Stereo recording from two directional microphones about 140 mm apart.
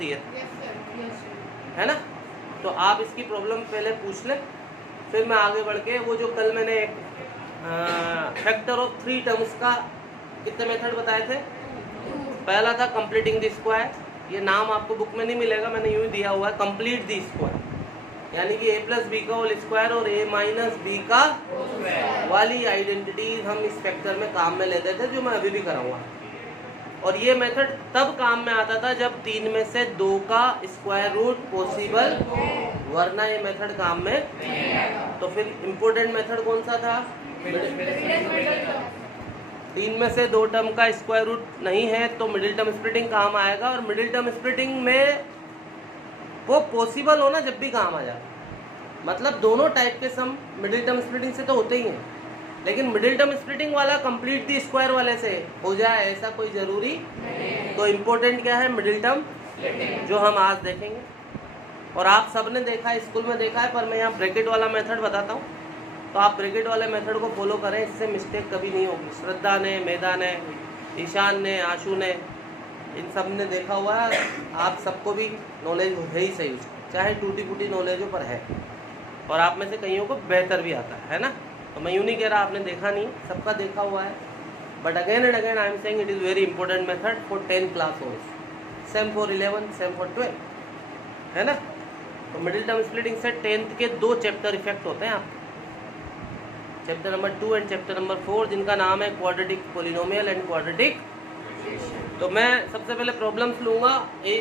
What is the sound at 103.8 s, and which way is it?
Speech, 40° right (ahead or behind).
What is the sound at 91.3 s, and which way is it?
A man's voice, 15° right (ahead or behind).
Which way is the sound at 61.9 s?
15° right (ahead or behind).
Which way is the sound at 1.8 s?
15° right (ahead or behind).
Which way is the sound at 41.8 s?
5° right (ahead or behind).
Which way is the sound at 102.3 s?
5° left (ahead or behind).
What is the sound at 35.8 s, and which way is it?
A woman's voice, 20° right (ahead or behind).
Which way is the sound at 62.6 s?
30° right (ahead or behind).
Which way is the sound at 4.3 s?
15° right (ahead or behind).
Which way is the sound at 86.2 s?
5° right (ahead or behind).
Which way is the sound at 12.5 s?
5° left (ahead or behind).